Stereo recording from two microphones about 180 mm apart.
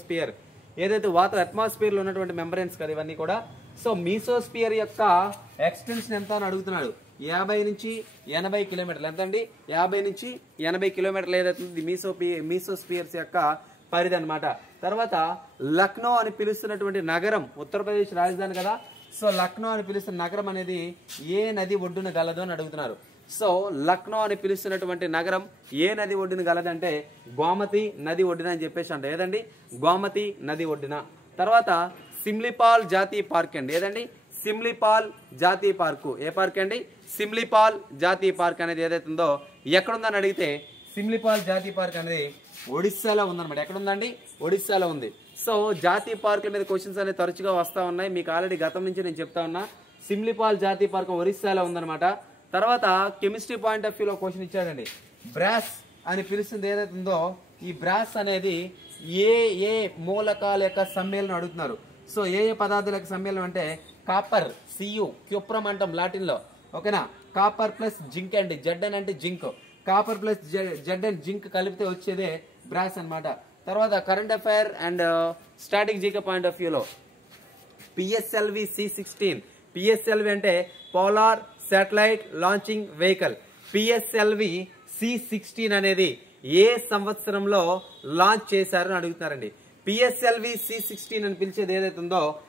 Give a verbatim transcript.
Mesosphere ఏదైతే వాత atmosphere లో ఉన్నటువంటి మెంబ్రెన్స్ కదా ఇవన్నీ కూడా. సో మీసోస్పియర్ యొక్క ఎక్స్టెన్షన్ ఎంత అని అడుగుతున్నాడు. యాభై నుంచి ఎనభై కిలోమీటర్లు. ఎంత అండి? యాభై నుంచి ఎనభై కిలోమీటర్లు ఏదైతుంది మీసోపి మీసోస్పియర్స్ యొక్క పరిధి అనమాట. తర్వాత లక్నో అని పిలుస్తున్నటువంటి నగరం, ఉత్తరప్రదేశ్ రాజధాని కదా. సో లక్నో అని పిలుస్తున్న నగరం అనేది ఏ నది ఒడ్డున గలదు అని అడుగుతున్నారు. సో లక్నో అని పిలుస్తున్నటువంటి నగరం ఏ నది ఒడ్డున గలదంటే గోమతి నది ఒడ్డున అని చెప్పేసి అంట. ఏదండి? గోమతి నది ఒడ్డున. తర్వాత సిమ్లీపాల్ జాతీయ పార్క్ అండి. ఏదండి? సిమ్లీపాల్ జాతీయ పార్కు. ఏ పార్క్ అండి? సిమ్లీపాల్ జాతీయ పార్క్ అనేది ఏదైతే ఉందో ఎక్కడుందని అడిగితే సిమ్లీపాల్ జాతీయ పార్క్ అనేది ఒడిస్సాలో ఉందన్నమాట. ఎక్కడుందండి? ఒడిస్సాలో ఉంది. సో జాతీయ పార్కుల మీద క్వశ్చన్స్ అనేవి తరచుగా వస్తూ ఉన్నాయి. మీకు ఆల్రెడీ గతం నుంచి నేను చెప్తా ఉన్నా. సిమ్లీపాల్ జాతీయ పార్క్ ఒరిస్సాలో ఉందన్నమాట. తర్వాత కెమిస్ట్రీ పాయింట్ ఆఫ్ వ్యూలో క్వశ్చన్ ఇచ్చాడండి. బ్రాస్ అని పిలుస్తుంది ఏదైతే ఉందో ఈ బ్రాస్ అనేది ఏ ఏ మూలకాల యొక్క సమ్మేళనం అడుగుతున్నారు. సో ఏ ఏ పదార్థాల యొక్క సమ్మేళనం అంటే కాపర్, సియు, క్యుప్రమ్ అంటాం లాటిన్ లో. ఓకేనా? కాపర్ ప్లస్ జింక్ అండి. జెడ్ అని అంటే zinc. Copper plus Z and zinc కలిపితే వచ్చేదే బ్రాస్ అనమాట. తర్వాత current affair and static GK point of వ్యూలో పిఎస్ఎల్వి సి సిక్స్టీన్. పిఎస్ఎల్వి అంటే polar satellite launching vehicle. PSLV C sixteen అనేది ఏ సంవత్సరంలో లాంచ్ చేశారని అడుగుతున్నారండి. పిఎస్ఎల్వి సి సిక్స్టీన్ అని పిలిచేది ఏదైతే ఉందో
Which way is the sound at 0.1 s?
10° right (ahead or behind).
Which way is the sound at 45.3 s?
10° left (ahead or behind).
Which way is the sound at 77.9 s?
20° right (ahead or behind).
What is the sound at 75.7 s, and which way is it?
Speech, 5° right (ahead or behind).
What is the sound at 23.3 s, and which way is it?
A man's voice, 20° left (ahead or behind).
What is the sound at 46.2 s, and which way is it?
A man's voice, centre (ahead or behind).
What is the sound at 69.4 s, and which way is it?
A man's voice, 20° left (ahead or behind).